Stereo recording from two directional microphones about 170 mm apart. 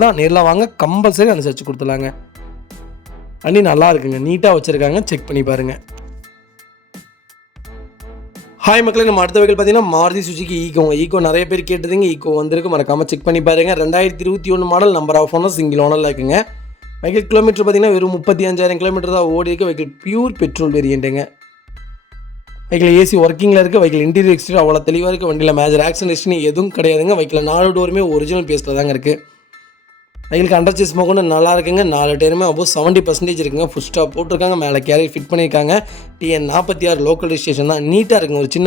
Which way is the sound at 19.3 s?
35° left (ahead or behind).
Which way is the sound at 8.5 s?
45° left (ahead or behind).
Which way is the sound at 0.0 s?
55° left (ahead or behind).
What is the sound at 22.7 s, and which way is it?
A man's voice, 45° left (ahead or behind).